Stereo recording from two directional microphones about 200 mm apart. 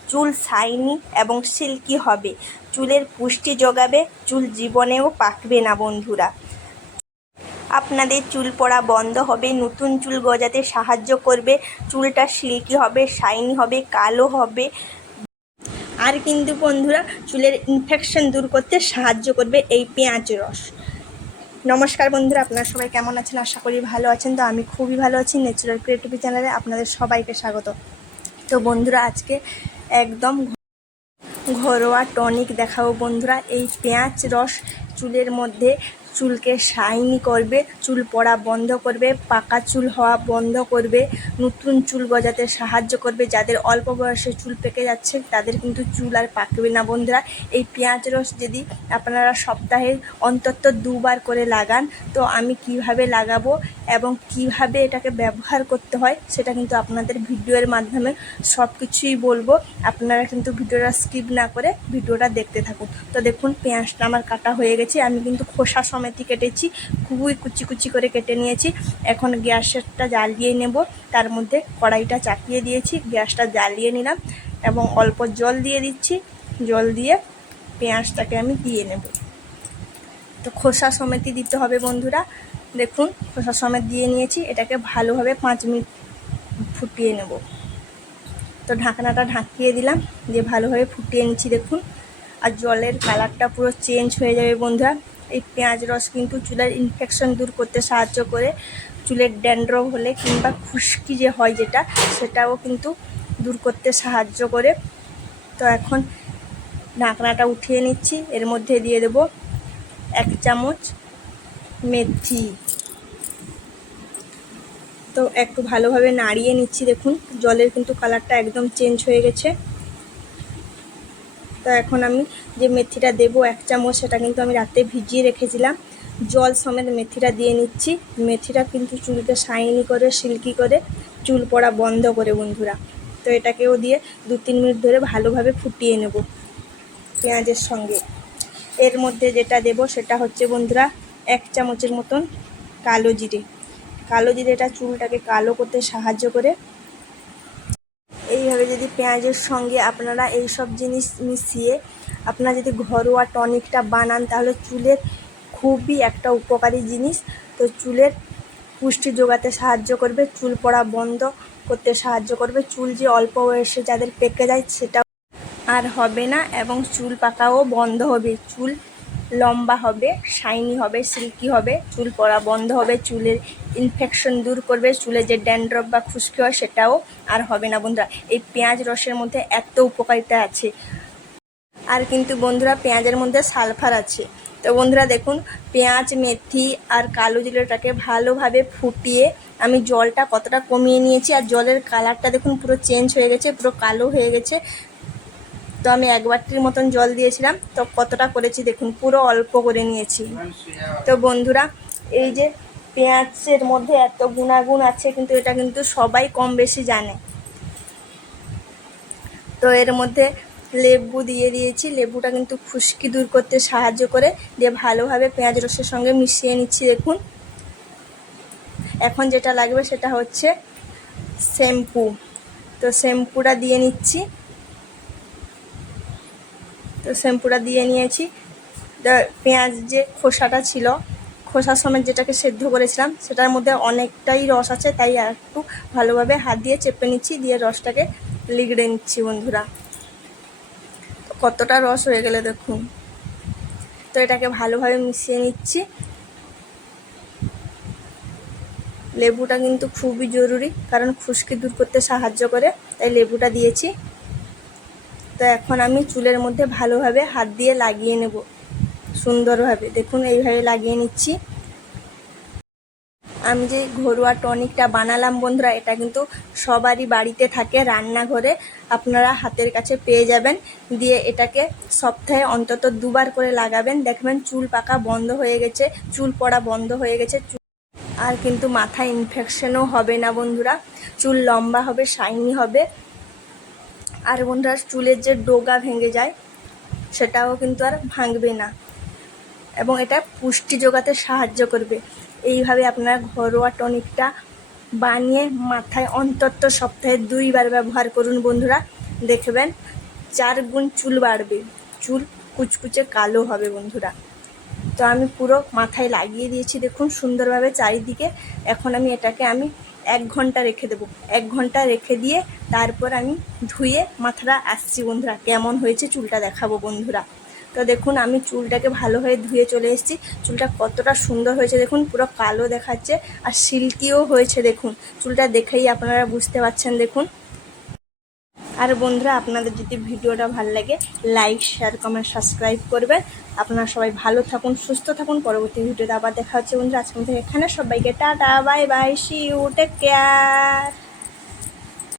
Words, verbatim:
চুল শাইনি এবং সিল্কি হবে, চুলের পুষ্টি যোগাবে, চুল জীবনেও পাকবে না বন্ধুরা। আপনাদের চুল পড়া বন্ধ হবে, নতুন চুল গজাতে সাহায্য করবে, চুলটা সিল্কি হবে, শাইনি হবে, কালো হবে। আর কিন্তু বন্ধুরা চুলের ইনফেকশন দূর করতে সাহায্য করবে এই পেঁয়াজ রস। নমস্কার বন্ধুরা, আপনারা সবাই কেমন আছেন? আশা করি ভালো আছেন। তো আমি খুবই ভালো আছি। ন্যাচারাল ক্রিয়েটিভ চ্যানেলে আপনাদের সবাইকে স্বাগত। তো বন্ধুরা আজকে একদম ঘরোয়া টনিক দেখাবো বন্ধুরা। এই পেঁয়াজ রস চুলের মধ্যে চুলকে শাইনি করবে, চুল পড়া বন্ধ করবে, পাকা চুল হওয়া বন্ধ করবে, নতুন চুল গজাতে সাহায্য করবে। যাদের অল্প বয়সে চুল পেকে যাচ্ছে তাদের কিন্তু চুল আর পাকবে না বন্ধুরা। এই পেঁয়াজ রস যদি আপনারা সপ্তাহে অন্তত দুবার করে লাগান, তো আমি কিভাবে লাগাবো এবং কিভাবে এটাকে ব্যবহার করতে হয় সেটা কিন্তু আপনাদের ভিডিওর মাধ্যমে সব কিছুই বলবো। আপনারা কিন্তু ভিডিওটা স্কিপ না করে ভিডিওটা দেখতে থাকুন। তো দেখুন পেঁয়াজটা আমার কাটা হয়ে গেছে, আমি কিন্তু খোসা সমেতই কেটেছি, খুবই কুচি কুচি করে কেটে নিয়েছি। এখন গ্যাসটা জ্বালিয়ে নেব, তার মধ্যে কড়াইটা চাপিয়ে দিয়েছি, গ্যাসটা জ্বালিয়ে নিলাম এবং অল্প জল দিয়ে দিচ্ছি। জল দিয়ে পেঁয়াজটাকে আমি দিয়ে নেব। তো খোসা সমেতই দিতে হবে বন্ধুরা। দেখুন খোসা সমেত দিয়ে নিয়েছি, এটাকে ভালোভাবে পাঁচ মিনিট ফুটিয়ে নেব। তো ঢাকনাটা ঢাকিয়ে দিলাম, দিয়ে ভালোভাবে ফুটিয়ে নিচ্ছি। দেখুন আর জলের কালারটা পুরো চেঞ্জ হয়ে যাবে বন্ধুরা। এই পেঁয়াজ রস কিন্তু চুলের ইনফেকশন দূর করতে সাহায্য করে, চুলের ড্যান্ড্রফ হলে কিংবা খুশকি যে হয় যেটা, সেটাও কিন্তু দূর করতে সাহায্য করে। তো এখন ঢাকনাটা উঠিয়ে নিচ্ছি, এর মধ্যে দিয়ে দেব এক চামচ মেথি। তো একটু ভালোভাবে নাড়িয়ে নিচ্ছি। দেখুন জলের কিন্তু কালারটা একদম চেঞ্জ হয়ে গেছে। তো এখন আমি যে মেথিটা দেবো এক চামচ, সেটা কিন্তু আমি রাতে ভিজিয়ে রেখেছিলাম। জল সমেত মেথিটা দিয়ে নিচ্ছি। মেথিটা কিন্তু চুলকে শাইনি করে, সিল্কি করে, চুল পড়া বন্ধ করে বন্ধুরা। তো এটাকেও দিয়ে দু তিন মিনিট ধরে ভালোভাবে ফুটিয়ে নেব পেঁয়াজের সঙ্গে। এর মধ্যে যেটা দেব সেটা হচ্ছে বন্ধুরা এক চামচের মতন কালো জিরে। কালো জিরেটা চুলটাকে কালো করতে সাহায্য করে। এইভাবে যদি পেঁয়াজের সঙ্গে আপনারা এই সব জিনিস মিশিয়ে আপনারা যদি ঘরোয়া টনিকটা বানান, তাহলে চুলের খুবই একটা উপকারী জিনিস। তো চুলের পুষ্টি যোগাতে সাহায্য করবে, চুল পড়া বন্ধ করতে সাহায্য করবে, চুল যে অল্প বয়সে যাদের পেকে যায় সেটা আর হবে না এবং চুল পাকাও বন্ধ হবে, চুল লম্বা হবে, শাইনি হবে, সিল্কি হবে, চুল পড়া বন্ধ হবে, চুলের ইনফেকশন দূর করবে, চুলে যে ড্যান্ড্রফ বা খুশকি হয় সেটাও আর হবে না বন্ধুরা। এই পেঁয়াজ রসের মধ্যে এত উপকারিতা আছে। আর কিন্তু বন্ধুরা পেঁয়াজের মধ্যে সালফার আছে। তো বন্ধুরা দেখুন পেঁয়াজ, মেথি আর কালো জিরাটাকে ভালোভাবে ফুটিয়ে আমি জলটা কতটা কমিয়ে নিয়েছি। আর জলের কালারটা দেখুন পুরো চেঞ্জ হয়ে গেছে, পুরো কালো হয়ে গেছে। তো আমি এক বাটির মতন জল দিয়েছিলাম, তো কতটা করেছি দেখুন, পুরো অল্প করে নিয়েছি। তো বন্ধুরা এই যে পেঁয়াজের মধ্যে এত গুণাগুণ আছে, কিন্তু এটা কিন্তু সবাই কম বেশি জানে। তো এর মধ্যে লেবু দিয়ে দিয়েছি, লেবুটা কিন্তু খুশকি দূর করতে সাহায্য করে। দিয়ে ভালোভাবে পেঁয়াজ রসের সঙ্গে মিশিয়ে নিচ্ছি। দেখুন এখন যেটা লাগবে সেটা হচ্ছে শ্যাম্পু। তো শ্যাম্পুটা দিয়ে নিচ্ছি। তো শ্যাম্পুটা দিয়ে নিয়েছি। পেঁয়াজ যে খোসাটা ছিল, খোসার সময় যেটাকে সেদ্ধ করেছিলাম, সেটার মধ্যে অনেকটাই রস আছে, তাই আর একটু ভালোভাবে হাত দিয়ে চেপে নিচ্ছি, দিয়ে রসটাকে লিগড়ে নিচ্ছি বন্ধুরা। কতটা রস হয়ে গেলে দেখুন। তো এটাকে ভালোভাবে মিশিয়ে নিচ্ছি। লেবুটা কিন্তু খুবই জরুরি, কারণ খুশকি দূর করতে সাহায্য করে, তাই লেবুটা দিয়েছি। তো এখন আমি চুলের মধ্যে ভালোভাবে হাত দিয়ে লাগিয়ে নেব সুন্দরভাবে। দেখুন এইভাবে লাগিয়ে নিচ্ছি। আমি যে ঘরোয়া টনিকটা বানালাম বন্ধুরা, এটা কিন্তু সবারই বাড়িতে থাকে, রান্নাঘরে আপনারা হাতের কাছে পেয়ে যাবেন। দিয়ে এটাকে সপ্তাহে অন্তত দুবার করে লাগাবেন, দেখবেন চুল পাকা বন্ধ হয়ে গেছে, চুল পড়া বন্ধ হয়ে গেছে, আর কিন্তু মাথায় ইনফেকশনও হবে না বন্ধুরা। চুল লম্বা হবে, শাইনি হবে। আর বন্ধুরা চুলের যে ডোগা ভেঙে যায় সেটাও কিন্তু আর ভাঙবে না, এবং এটা পুষ্টি যোগাতে সাহায্য করবে। এইভাবে আপনারা ঘরোয়া টনিকটা বানিয়ে মাথায় অন্তত সপ্তাহে দুইবার ব্যবহার করুন বন্ধুরা, দেখবেন চার গুণ চুল বাড়বে, চুল কুচকুচে কালো হবে বন্ধুরা। তো আমি পুরো মাথায় লাগিয়ে দিয়েছি দেখুন সুন্দরভাবে চারিদিকে। এখন আমি এটাকে আমি এক ঘন্টা রেখে দেবো। এক ঘন্টা রেখে দিয়ে তারপর আমি ধুয়ে মাথাটা আসছি বন্ধুরা, কেমন হয়েছে চুলটা দেখাবো বন্ধুরা। তো দেখুন আমি চুলটাকে ভালোভাবে ধুয়ে চলে এসেছি। চুলটা কতটা সুন্দর হয়েছে দেখুন, পুরো কালো দেখাচ্ছে আর সিল্কিও হয়েছে দেখুন। চুলটা দেখেই আপনারা বুঝতে পারছেন দেখুন। আর বন্ধুরা আপনাদের যদি ভিডিওটা ভালো লাগে লাইক, শেয়ার, কমেন্ট, সাবস্ক্রাইব করবেন। আপনারা সবাই ভালো থাকুন, সুস্থ থাকুন। পরবর্তী ভিডিওতে আবার দেখা হচ্ছে বন্ধুরা। আজকে এখানে সবাইকে tata, bye bye, C you, take care.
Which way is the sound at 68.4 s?
10° left (ahead or behind).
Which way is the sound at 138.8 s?
10° left (ahead or behind).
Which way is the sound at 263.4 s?
15° left (ahead or behind).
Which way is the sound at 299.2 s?
15° left (ahead or behind).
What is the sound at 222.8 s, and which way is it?
Speech, 10° left (ahead or behind).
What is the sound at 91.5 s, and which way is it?
Speech, 10° left (ahead or behind).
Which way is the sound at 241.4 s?
15° left (ahead or behind).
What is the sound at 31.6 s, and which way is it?
Speech, 10° left (ahead or behind).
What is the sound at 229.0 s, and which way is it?
A woman's voice, 10° left (ahead or behind).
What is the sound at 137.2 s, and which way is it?
A woman's voice, 15° left (ahead or behind).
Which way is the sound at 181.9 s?
10° left (ahead or behind).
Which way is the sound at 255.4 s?
15° left (ahead or behind).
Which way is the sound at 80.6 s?
15° left (ahead or behind).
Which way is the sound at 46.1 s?
15° left (ahead or behind).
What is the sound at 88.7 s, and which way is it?
Speech, 15° left (ahead or behind).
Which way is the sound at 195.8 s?
15° left (ahead or behind).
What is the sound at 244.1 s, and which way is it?
A woman's voice, 15° left (ahead or behind).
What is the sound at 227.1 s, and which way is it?
Speech, 10° left (ahead or behind).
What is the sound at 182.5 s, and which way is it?
A woman's voice, 15° left (ahead or behind).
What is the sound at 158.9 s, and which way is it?
A woman's voice, 10° left (ahead or behind).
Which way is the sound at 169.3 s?
10° left (ahead or behind).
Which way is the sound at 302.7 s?
15° left (ahead or behind).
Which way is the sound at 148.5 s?
15° left (ahead or behind).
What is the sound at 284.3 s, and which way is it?
A woman's voice, 20° left (ahead or behind).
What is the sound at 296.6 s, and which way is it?
A woman's voice, 15° left (ahead or behind).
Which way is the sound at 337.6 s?
10° left (ahead or behind).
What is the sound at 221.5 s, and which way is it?
A woman's voice, 15° left (ahead or behind).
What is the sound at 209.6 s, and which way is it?
Speech, 15° left (ahead or behind).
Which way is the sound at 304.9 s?
15° left (ahead or behind).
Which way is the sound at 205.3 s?
15° left (ahead or behind).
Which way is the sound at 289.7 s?
15° left (ahead or behind).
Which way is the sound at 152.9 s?
15° left (ahead or behind).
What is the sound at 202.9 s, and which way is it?
Speech, 25° left (ahead or behind).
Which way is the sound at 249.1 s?
15° left (ahead or behind).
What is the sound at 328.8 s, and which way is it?
Speech, 5° left (ahead or behind).